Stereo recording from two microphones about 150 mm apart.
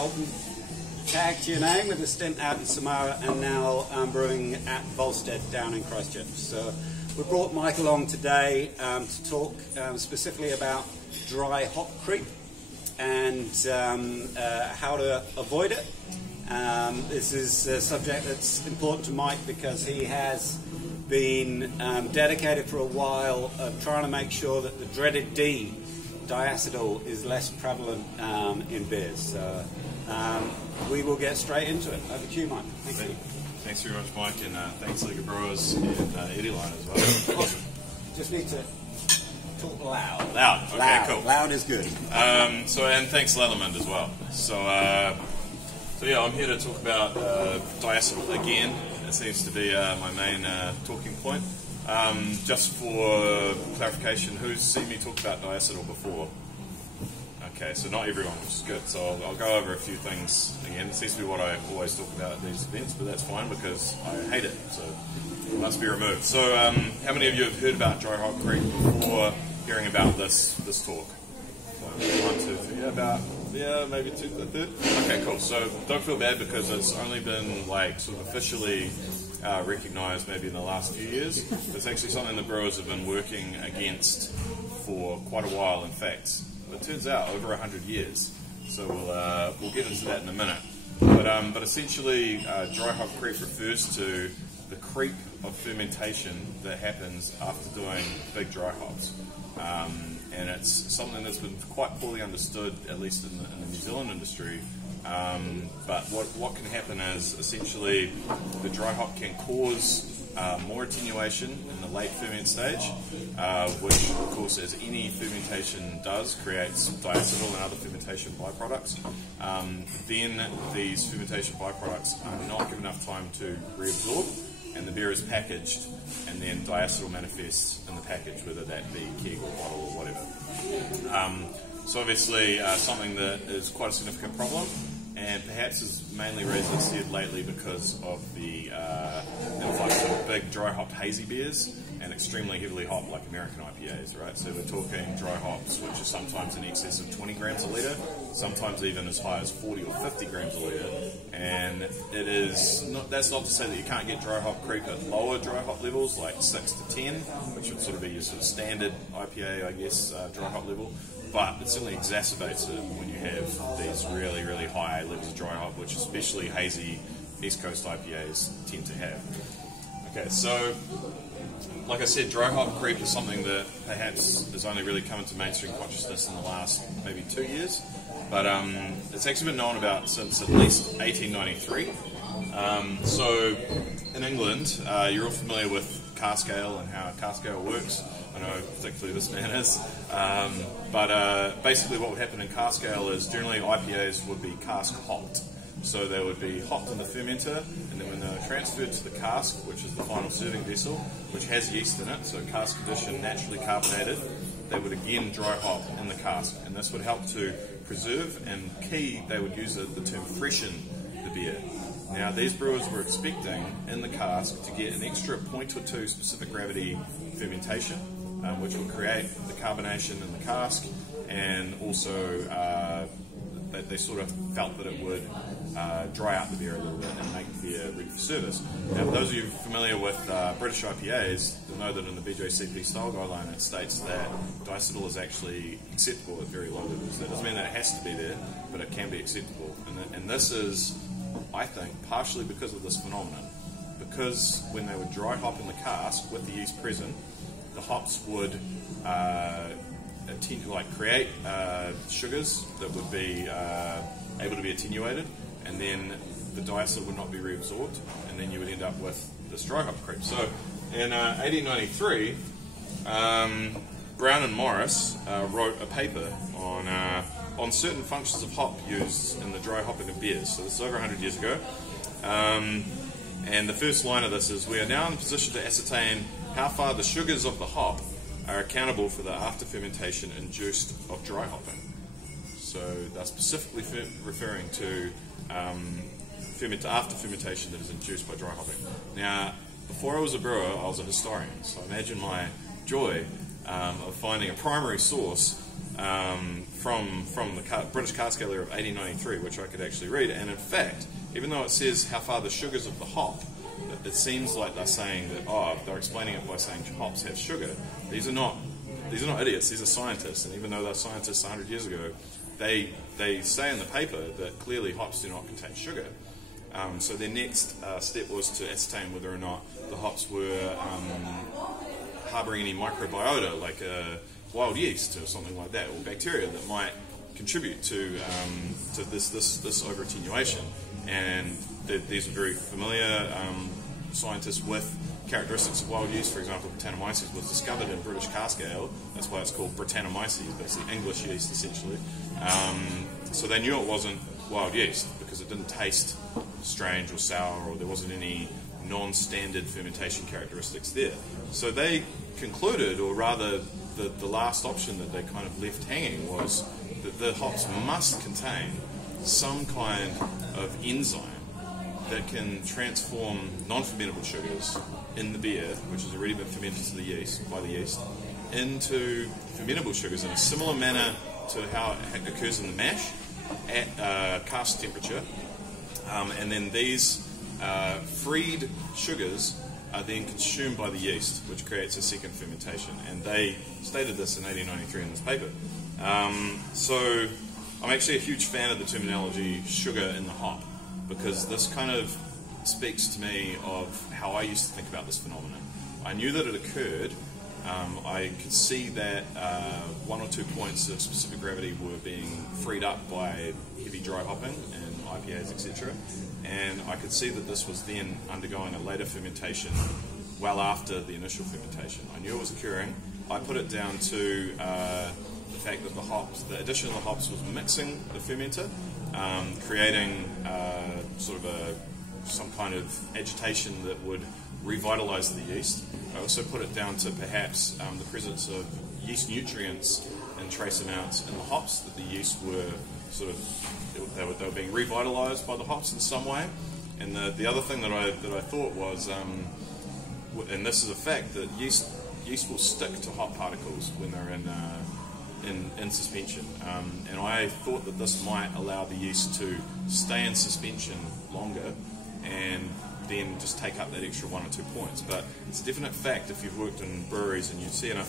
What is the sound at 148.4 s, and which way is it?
Speech, 15° left (ahead or behind).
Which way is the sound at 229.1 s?
15° left (ahead or behind).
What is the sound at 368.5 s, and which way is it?
A man's voice, centre (ahead or behind).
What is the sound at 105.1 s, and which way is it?
Speech, 10° left (ahead or behind).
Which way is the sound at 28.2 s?
5° left (ahead or behind).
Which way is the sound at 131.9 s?
10° left (ahead or behind).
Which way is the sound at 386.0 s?
Centre (ahead or behind).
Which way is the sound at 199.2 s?
15° left (ahead or behind).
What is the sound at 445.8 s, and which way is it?
Speech, 5° left (ahead or behind).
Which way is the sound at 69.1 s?
15° left (ahead or behind).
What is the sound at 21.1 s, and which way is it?
Speech, 5° left (ahead or behind).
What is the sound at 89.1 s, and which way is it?
Speech, 10° left (ahead or behind).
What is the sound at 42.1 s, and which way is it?
A man's voice, 5° left (ahead or behind).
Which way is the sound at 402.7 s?
5° left (ahead or behind).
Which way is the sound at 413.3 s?
5° left (ahead or behind).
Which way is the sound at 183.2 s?
Centre (ahead or behind).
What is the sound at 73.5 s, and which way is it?
Speech, 15° left (ahead or behind).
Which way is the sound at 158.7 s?
10° left (ahead or behind).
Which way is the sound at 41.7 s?
30° left (ahead or behind).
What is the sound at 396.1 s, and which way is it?
Speech, 5° left (ahead or behind).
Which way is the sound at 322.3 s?
5° left (ahead or behind).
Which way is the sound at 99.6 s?
15° left (ahead or behind).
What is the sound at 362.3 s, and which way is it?
Speech, 5° left (ahead or behind).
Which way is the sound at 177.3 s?
10° left (ahead or behind).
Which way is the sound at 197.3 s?
15° left (ahead or behind).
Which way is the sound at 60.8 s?
10° left (ahead or behind).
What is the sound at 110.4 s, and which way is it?
Speech, 10° left (ahead or behind).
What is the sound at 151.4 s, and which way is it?
Speech, 15° left (ahead or behind).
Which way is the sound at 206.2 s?
15° left (ahead or behind).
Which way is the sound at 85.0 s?
10° left (ahead or behind).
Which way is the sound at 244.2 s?
10° left (ahead or behind).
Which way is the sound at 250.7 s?
10° left (ahead or behind).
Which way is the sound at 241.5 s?
10° left (ahead or behind).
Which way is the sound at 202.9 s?
15° left (ahead or behind).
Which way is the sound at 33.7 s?
10° right (ahead or behind).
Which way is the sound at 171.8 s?
5° right (ahead or behind).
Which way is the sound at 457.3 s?
Centre (ahead or behind).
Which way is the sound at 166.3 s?
5° left (ahead or behind).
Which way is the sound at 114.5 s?
15° left (ahead or behind).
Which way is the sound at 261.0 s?
10° right (ahead or behind).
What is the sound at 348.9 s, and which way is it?
Speech, 5° left (ahead or behind).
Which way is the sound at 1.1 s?
5° left (ahead or behind).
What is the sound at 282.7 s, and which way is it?
Speech, centre (ahead or behind).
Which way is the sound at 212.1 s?
15° left (ahead or behind).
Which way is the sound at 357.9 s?
Centre (ahead or behind).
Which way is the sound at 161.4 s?
5° left (ahead or behind).